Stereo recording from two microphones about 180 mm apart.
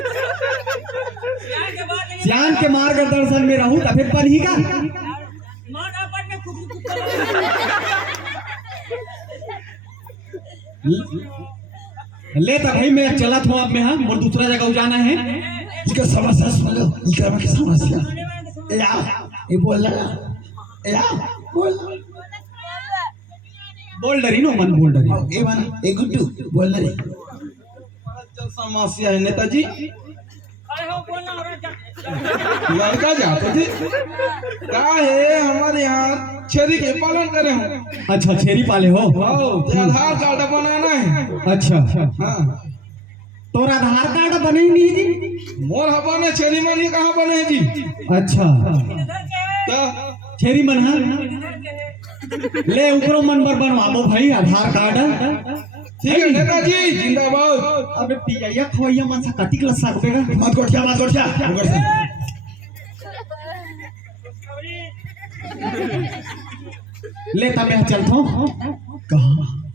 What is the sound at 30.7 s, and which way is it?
A man's voice, 5° right (ahead or behind).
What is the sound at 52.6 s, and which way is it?
A man's voice, 55° right (ahead or behind).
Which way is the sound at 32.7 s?
50° right (ahead or behind).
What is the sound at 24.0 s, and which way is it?
A man's voice, 50° right (ahead or behind).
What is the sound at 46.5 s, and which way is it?
A man's voice, 50° right (ahead or behind).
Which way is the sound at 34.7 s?
50° right (ahead or behind).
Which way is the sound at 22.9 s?
15° right (ahead or behind).